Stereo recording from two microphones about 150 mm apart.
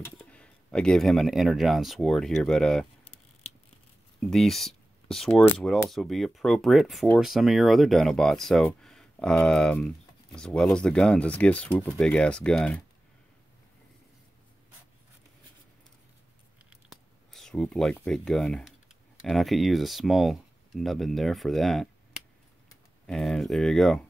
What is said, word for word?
I gave him an Energon sword here, but uh, these swords would also be appropriate for some of your other Dinobots. So, um, as well as the guns. Let's give Swoop a big-ass gun. Swoop like big gun. And I could use a small nubbin there for that. And there you go.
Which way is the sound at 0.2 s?
5° left (ahead or behind).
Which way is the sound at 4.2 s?
Centre (ahead or behind).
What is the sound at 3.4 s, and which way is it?
Scissors, 45° left (ahead or behind).